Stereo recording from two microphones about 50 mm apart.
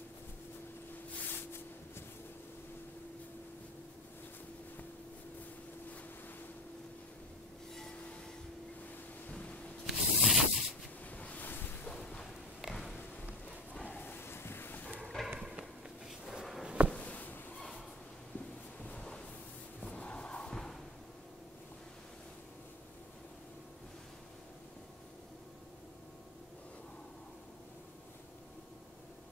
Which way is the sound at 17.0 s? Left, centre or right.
Left.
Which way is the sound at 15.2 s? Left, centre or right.
Centre.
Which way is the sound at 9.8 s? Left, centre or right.
Centre.